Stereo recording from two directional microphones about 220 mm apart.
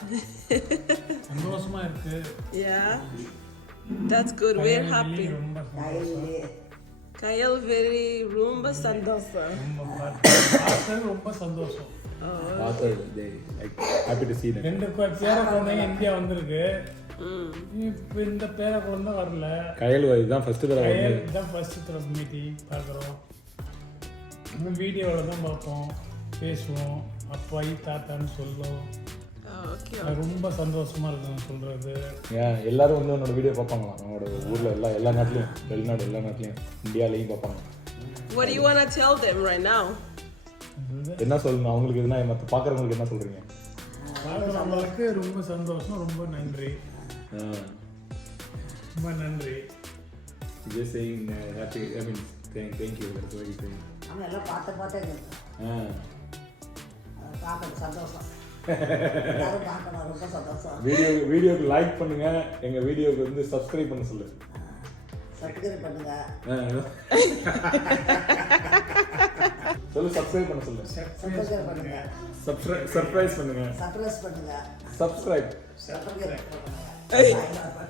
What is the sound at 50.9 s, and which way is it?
Music, 5° right (ahead or behind).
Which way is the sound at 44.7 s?
Centre (ahead or behind).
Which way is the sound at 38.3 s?
40° left (ahead or behind).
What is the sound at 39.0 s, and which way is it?
Speech, 40° left (ahead or behind).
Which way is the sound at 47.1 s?
Centre (ahead or behind).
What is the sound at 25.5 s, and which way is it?
Speech, centre (ahead or behind).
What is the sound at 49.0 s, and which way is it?
Speech, centre (ahead or behind).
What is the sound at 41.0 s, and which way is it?
Speech, centre (ahead or behind).